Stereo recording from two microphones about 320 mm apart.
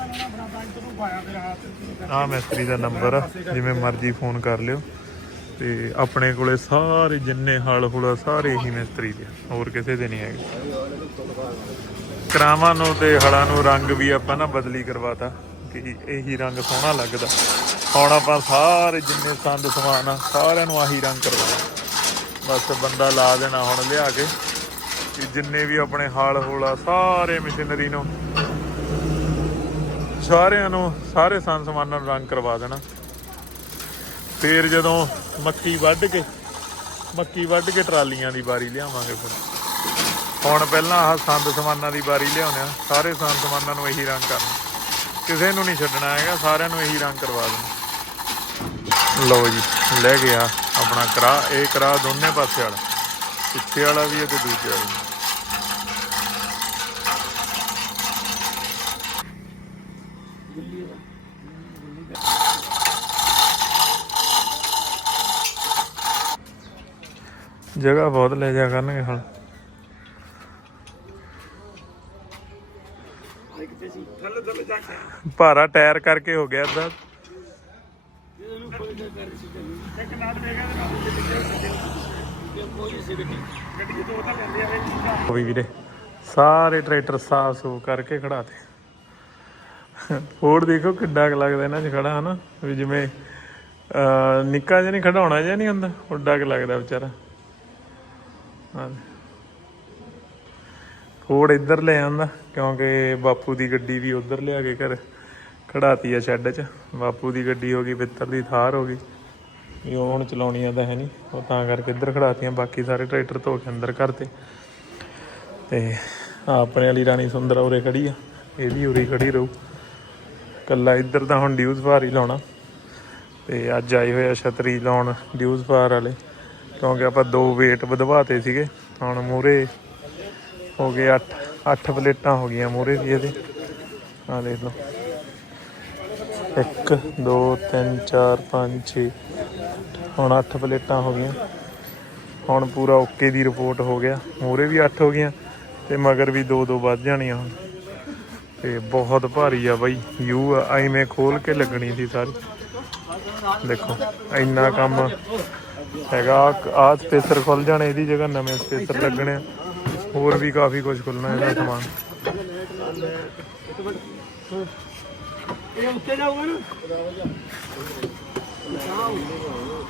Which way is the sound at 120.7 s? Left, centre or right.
Centre.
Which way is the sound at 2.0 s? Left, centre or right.
Centre.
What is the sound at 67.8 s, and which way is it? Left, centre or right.
A man's voice, centre.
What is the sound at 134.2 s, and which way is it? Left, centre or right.
Speech, centre.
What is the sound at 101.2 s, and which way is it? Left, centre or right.
A man's voice, centre.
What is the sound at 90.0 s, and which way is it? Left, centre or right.
Speech, centre.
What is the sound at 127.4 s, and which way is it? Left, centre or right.
Speech, centre.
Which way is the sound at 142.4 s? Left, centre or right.
Centre.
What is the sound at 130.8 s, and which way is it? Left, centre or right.
Speech, centre.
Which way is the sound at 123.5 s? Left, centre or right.
Centre.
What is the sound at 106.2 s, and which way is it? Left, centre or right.
A man's voice, centre.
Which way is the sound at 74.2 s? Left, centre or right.
Left.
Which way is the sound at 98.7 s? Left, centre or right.
Centre.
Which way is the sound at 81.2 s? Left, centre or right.
Left.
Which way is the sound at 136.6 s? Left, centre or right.
Centre.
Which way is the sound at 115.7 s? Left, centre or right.
Centre.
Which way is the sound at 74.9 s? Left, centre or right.
Centre.